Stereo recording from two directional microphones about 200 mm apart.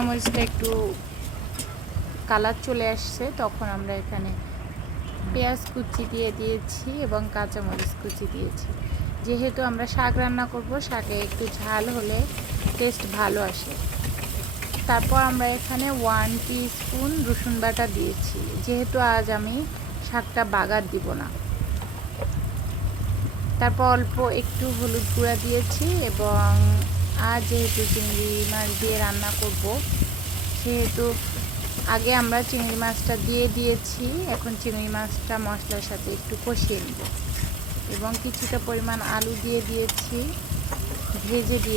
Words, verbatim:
মরিচটা একটু কালার চলে আসছে তখন আমরা এখানে পেঁয়াজ কুচি দিয়ে দিয়েছি এবং কাঁচামরিচ কুচি দিয়েছি। যেহেতু আমরা শাক রান্না করব, শাকে একটু ঝাল হলে টেস্ট ভালো আসে। তারপর আমরা এখানে ওয়ান টিস্পুন রসুন বাটা দিয়েছি, যেহেতু আজ আমি শাকটা বাগার দিব না। তারপর অল্প একটু হলুদ গুঁড়া দিয়েছি এবং আজ যেহেতু চিংড়ি মাছ দিয়ে রান্না করব, সেহেতু আগে আমরা চিংড়ি মাছটা দিয়ে দিয়েছি। এখন চিংড়ি মাছটা মশলার সাথে একটু কষিয়ে নেব এবং কিছুটা পরিমাণ আলু দিয়ে দিয়েছি, ভেজে দিয়ে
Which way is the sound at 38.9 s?
15° right (ahead or behind).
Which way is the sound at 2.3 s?
15° right (ahead or behind).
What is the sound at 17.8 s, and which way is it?
A woman's voice, 15° right (ahead or behind).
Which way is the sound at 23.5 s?
20° right (ahead or behind).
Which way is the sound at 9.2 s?
20° right (ahead or behind).